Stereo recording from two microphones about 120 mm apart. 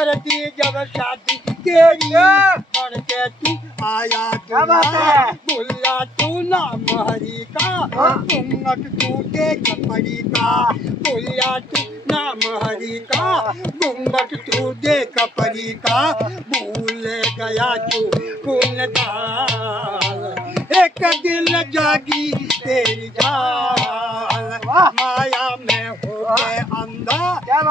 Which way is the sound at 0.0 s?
5° left (ahead or behind).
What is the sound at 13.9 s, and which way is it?
Music, 5° left (ahead or behind).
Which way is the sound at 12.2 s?
5° right (ahead or behind).